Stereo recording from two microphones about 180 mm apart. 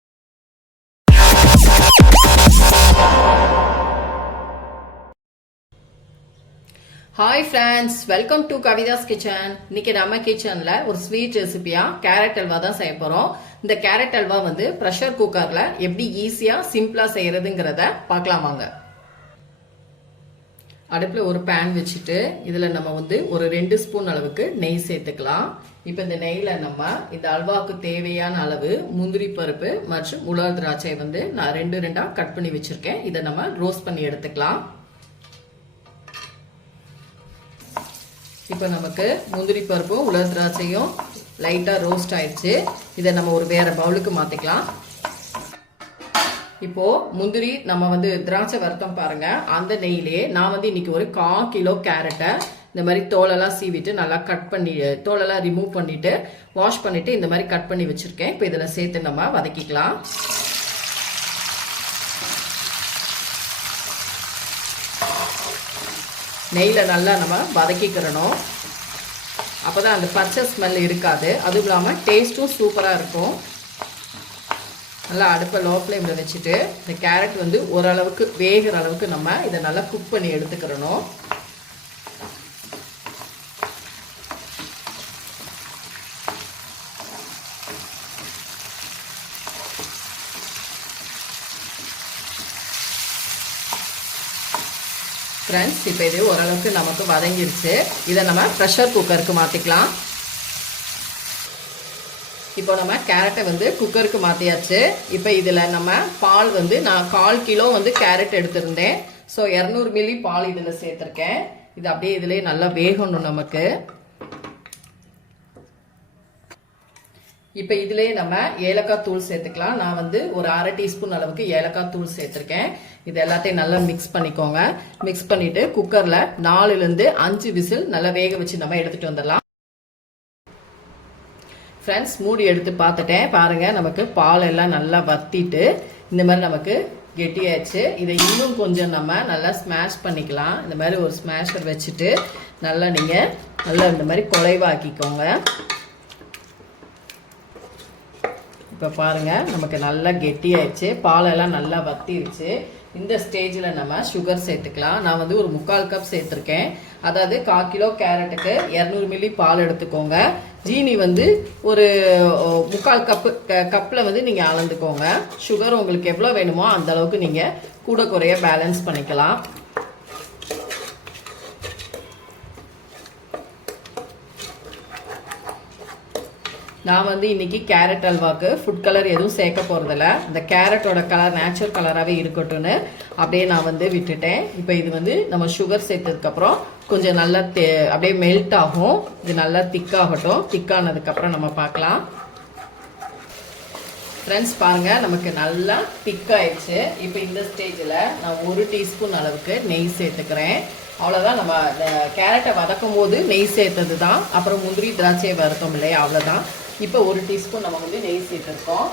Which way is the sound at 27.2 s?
55° left (ahead or behind).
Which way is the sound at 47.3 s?
50° left (ahead or behind).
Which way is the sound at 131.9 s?
45° left (ahead or behind).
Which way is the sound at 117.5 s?
55° left (ahead or behind).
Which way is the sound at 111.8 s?
55° left (ahead or behind).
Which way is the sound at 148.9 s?
40° left (ahead or behind).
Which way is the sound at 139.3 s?
50° left (ahead or behind).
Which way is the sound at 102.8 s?
55° left (ahead or behind).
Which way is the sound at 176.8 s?
45° left (ahead or behind).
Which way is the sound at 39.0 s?
60° left (ahead or behind).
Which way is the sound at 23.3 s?
65° left (ahead or behind).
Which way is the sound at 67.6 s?
60° left (ahead or behind).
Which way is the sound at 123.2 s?
55° left (ahead or behind).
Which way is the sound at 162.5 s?
50° left (ahead or behind).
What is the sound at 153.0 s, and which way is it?
A woman's voice, 40° left (ahead or behind).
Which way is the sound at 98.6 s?
60° left (ahead or behind).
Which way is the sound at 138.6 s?
45° left (ahead or behind).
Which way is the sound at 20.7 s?
60° left (ahead or behind).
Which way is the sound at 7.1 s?
50° left (ahead or behind).